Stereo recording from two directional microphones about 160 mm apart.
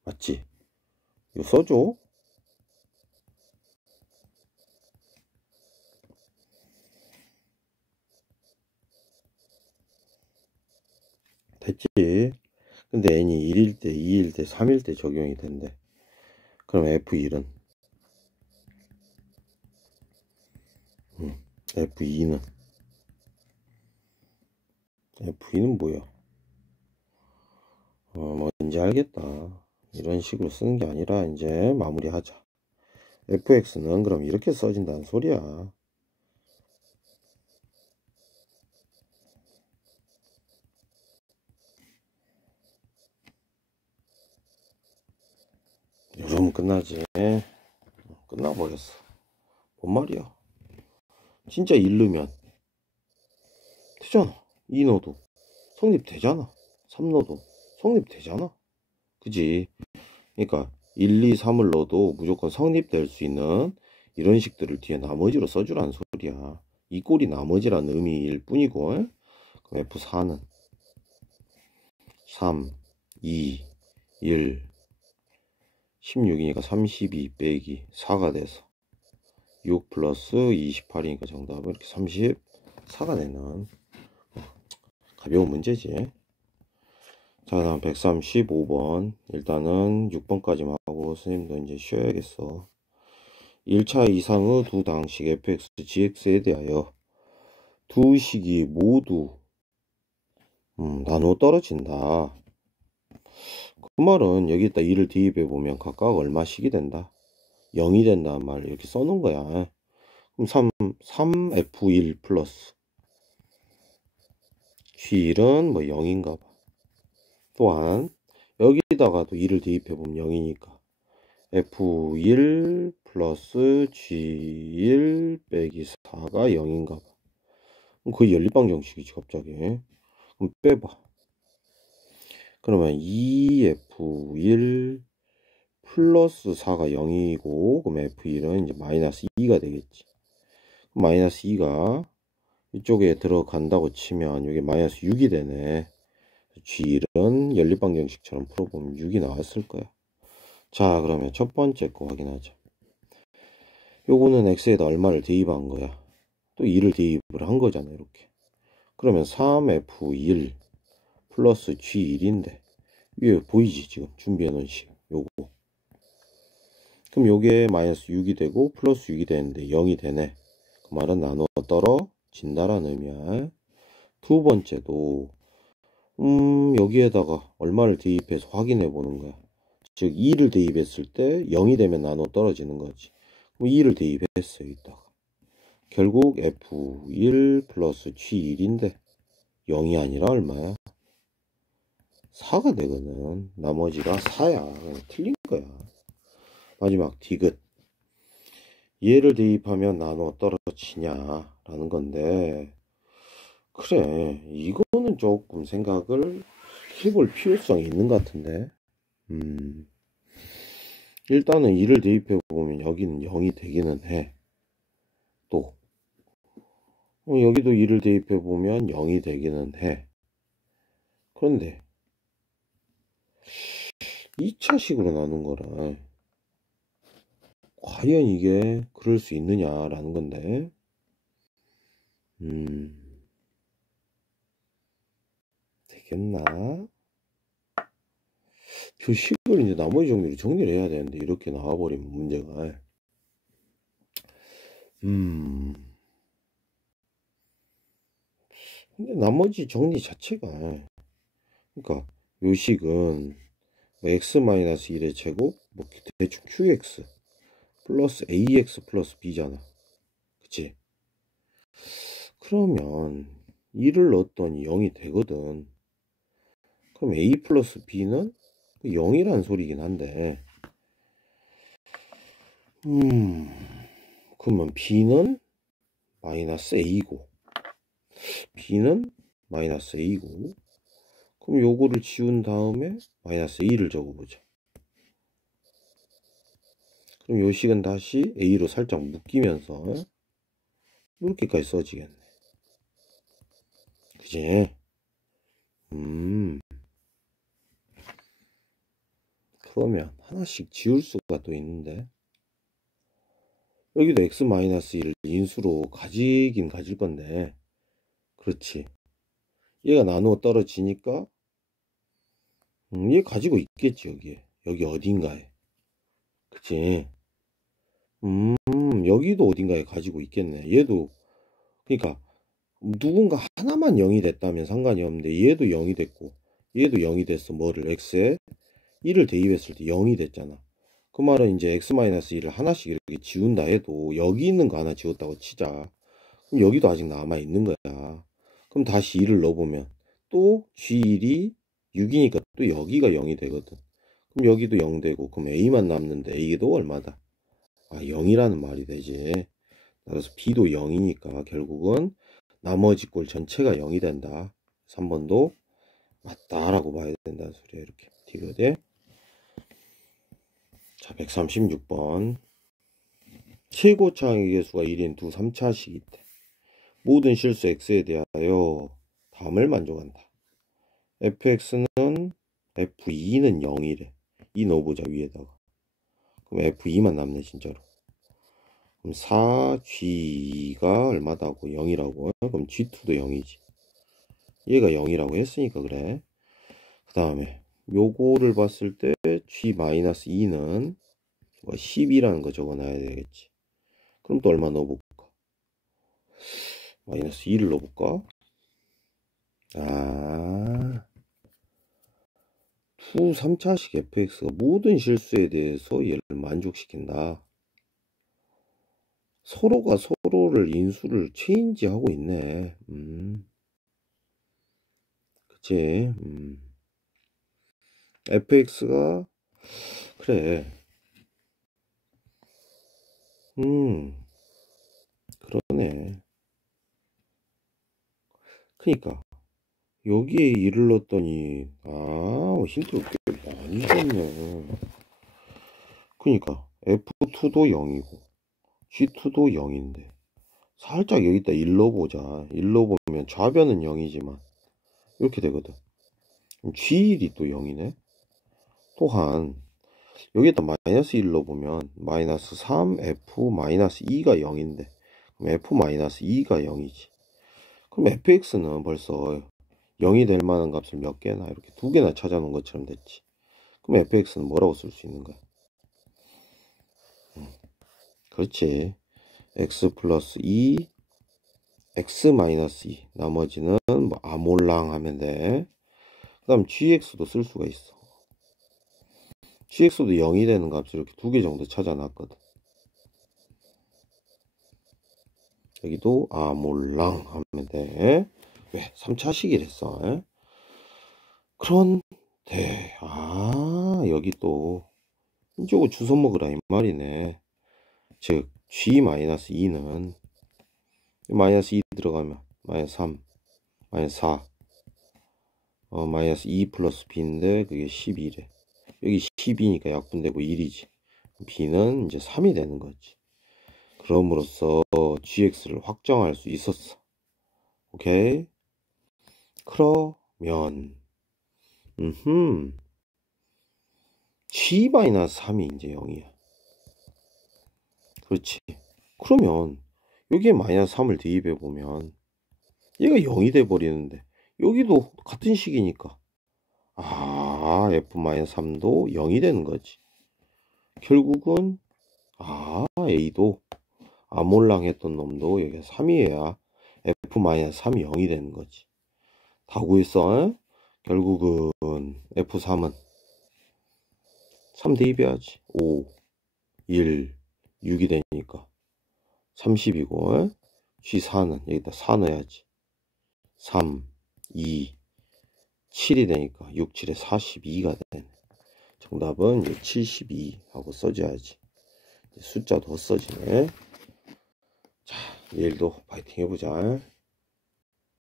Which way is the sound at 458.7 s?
30° right (ahead or behind).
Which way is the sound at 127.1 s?
35° right (ahead or behind).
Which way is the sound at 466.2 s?
30° right (ahead or behind).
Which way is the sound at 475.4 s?
30° right (ahead or behind).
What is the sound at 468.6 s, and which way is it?
Speech, 30° right (ahead or behind).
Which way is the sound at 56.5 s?
45° right (ahead or behind).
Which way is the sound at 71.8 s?
35° right (ahead or behind).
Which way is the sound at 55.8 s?
30° right (ahead or behind).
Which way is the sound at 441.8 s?
25° right (ahead or behind).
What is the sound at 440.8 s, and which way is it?
Speech, 50° right (ahead or behind).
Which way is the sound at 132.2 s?
35° right (ahead or behind).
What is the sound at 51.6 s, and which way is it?
Speech, 35° right (ahead or behind).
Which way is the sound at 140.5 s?
35° right (ahead or behind).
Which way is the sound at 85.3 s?
45° right (ahead or behind).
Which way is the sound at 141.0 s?
35° right (ahead or behind).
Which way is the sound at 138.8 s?
35° right (ahead or behind).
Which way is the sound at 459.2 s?
40° right (ahead or behind).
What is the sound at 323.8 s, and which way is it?
Speech, 35° right (ahead or behind).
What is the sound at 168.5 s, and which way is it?
Speech, 25° right (ahead or behind).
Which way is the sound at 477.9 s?
20° right (ahead or behind).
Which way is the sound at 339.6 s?
35° right (ahead or behind).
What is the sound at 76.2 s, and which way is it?
Speech, 35° right (ahead or behind).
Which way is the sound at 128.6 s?
35° right (ahead or behind).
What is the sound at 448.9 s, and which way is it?
Speech, 25° right (ahead or behind).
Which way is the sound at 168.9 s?
40° right (ahead or behind).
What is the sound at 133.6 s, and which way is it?
Speech, 40° right (ahead or behind).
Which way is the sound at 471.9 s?
35° right (ahead or behind).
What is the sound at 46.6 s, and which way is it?
Speech, 25° right (ahead or behind).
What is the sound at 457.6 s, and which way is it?
Speech, 30° right (ahead or behind).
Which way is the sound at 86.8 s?
45° right (ahead or behind).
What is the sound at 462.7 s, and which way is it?
Speech, 35° right (ahead or behind).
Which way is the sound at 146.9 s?
40° right (ahead or behind).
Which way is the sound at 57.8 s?
40° right (ahead or behind).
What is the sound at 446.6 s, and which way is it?
Speech, 45° right (ahead or behind).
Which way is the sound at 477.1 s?
25° right (ahead or behind).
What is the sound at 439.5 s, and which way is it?
Speech, 30° right (ahead or behind).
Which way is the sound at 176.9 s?
40° right (ahead or behind).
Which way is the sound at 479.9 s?
25° right (ahead or behind).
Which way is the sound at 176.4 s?
25° right (ahead or behind).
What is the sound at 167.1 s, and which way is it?
Speech, 40° right (ahead or behind).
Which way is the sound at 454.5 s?
45° right (ahead or behind).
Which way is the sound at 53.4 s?
45° right (ahead or behind).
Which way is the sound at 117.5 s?
35° right (ahead or behind).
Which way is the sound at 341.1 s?
35° right (ahead or behind).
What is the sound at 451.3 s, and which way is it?
Speech, 35° right (ahead or behind).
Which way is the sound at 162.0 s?
35° right (ahead or behind).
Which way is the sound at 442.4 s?
40° right (ahead or behind).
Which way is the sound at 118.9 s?
35° right (ahead or behind).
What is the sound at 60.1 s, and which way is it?
Speech, 35° right (ahead or behind).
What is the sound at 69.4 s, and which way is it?
Speech, 40° right (ahead or behind).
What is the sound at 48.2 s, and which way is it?
Speech, 30° right (ahead or behind).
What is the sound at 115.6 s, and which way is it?
Speech, 35° right (ahead or behind).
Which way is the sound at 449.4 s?
35° right (ahead or behind).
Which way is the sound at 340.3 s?
50° right (ahead or behind).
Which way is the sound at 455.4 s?
45° right (ahead or behind).